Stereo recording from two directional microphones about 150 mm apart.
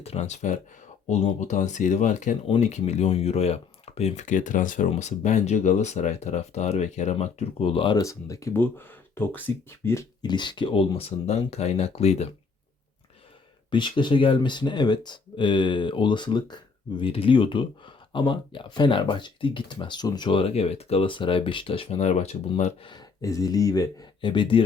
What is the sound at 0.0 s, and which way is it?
Speech, 45° left (ahead or behind).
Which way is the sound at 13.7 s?
30° left (ahead or behind).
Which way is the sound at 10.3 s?
30° left (ahead or behind).